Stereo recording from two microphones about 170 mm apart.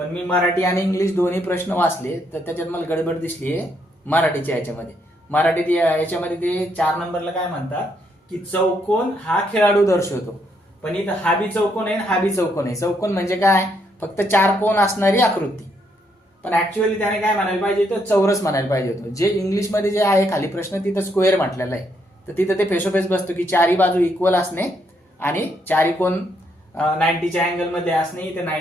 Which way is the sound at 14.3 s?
10° left (ahead or behind).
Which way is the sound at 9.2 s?
5° left (ahead or behind).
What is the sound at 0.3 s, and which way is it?
Speech, 15° left (ahead or behind).